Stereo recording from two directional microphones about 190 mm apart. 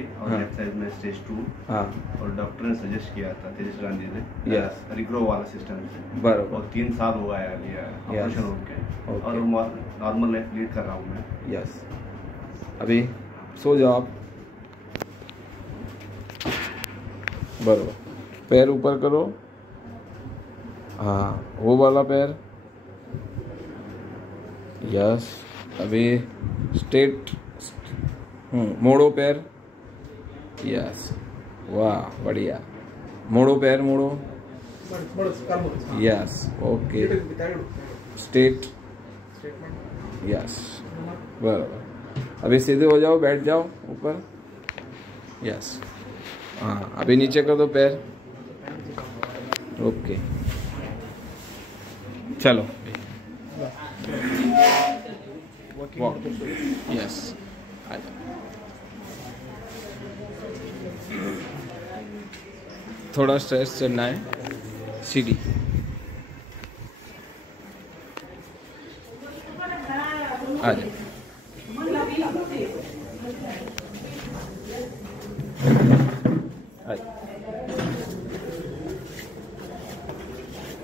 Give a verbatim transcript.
और left side में stage two. हाँ, और डॉक्टर ने सजेस्ट किया था तेजस गांधी ने यस रिग्रो वाला सिस्टम से बराबर, और तीन साल हुआ है अभी ऑपरेशन होके, और नॉर्मल लाइफ लीड कर रहा हूँ मैं। यस, अभी सो जाओ आप, बराबर, पैर ऊपर करो, हाँ वो वाला पैर, यस, अभी स्ट्रेट, हम्म मोड़ो पैर, यस, वाह बढ़िया, मोड़ो पैर, मोड़ो, यस, ओके, स्ट्रेट, यस, बराबर, अभी सीधे हो जाओ, बैठ जाओ ऊपर, यस, हाँ अभी नीचे कर दो पैर, ओके, चलो यस, आ जाओ, थोड़ा स्ट्रेस चढ़ना है, सीढ़ी, आ जाओ, आ जाओ।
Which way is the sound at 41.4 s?
15° right (ahead or behind).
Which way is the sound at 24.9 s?
20° left (ahead or behind).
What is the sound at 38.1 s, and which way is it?
Speech, 10° right (ahead or behind).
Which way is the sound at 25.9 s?
5° right (ahead or behind).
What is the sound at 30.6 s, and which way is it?
Speech, 10° right (ahead or behind).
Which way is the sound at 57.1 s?
Centre (ahead or behind).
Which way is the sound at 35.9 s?
10° right (ahead or behind).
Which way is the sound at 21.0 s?
20° left (ahead or behind).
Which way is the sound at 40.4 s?
10° right (ahead or behind).